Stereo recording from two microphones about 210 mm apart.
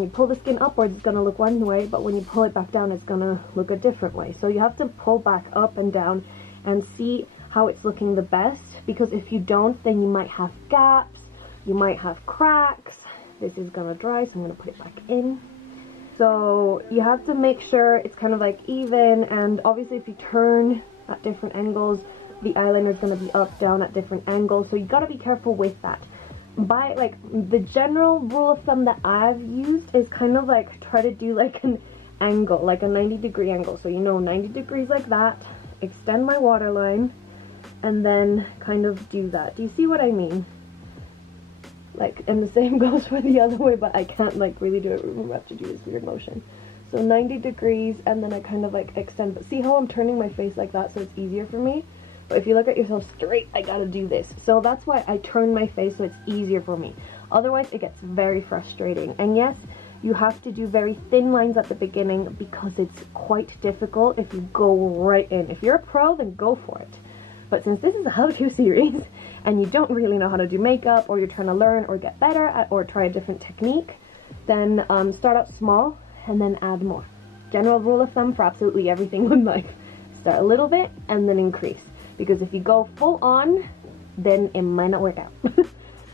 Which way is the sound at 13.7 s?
25° left (ahead or behind).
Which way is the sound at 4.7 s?
40° left (ahead or behind).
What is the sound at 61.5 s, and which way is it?
A woman's voice, 25° left (ahead or behind).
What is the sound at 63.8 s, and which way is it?
Speech, 35° left (ahead or behind).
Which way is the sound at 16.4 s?
40° left (ahead or behind).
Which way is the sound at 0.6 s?
40° left (ahead or behind).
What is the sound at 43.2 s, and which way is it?
A woman's voice, 15° left (ahead or behind).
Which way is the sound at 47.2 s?
15° left (ahead or behind).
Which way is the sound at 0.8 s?
30° left (ahead or behind).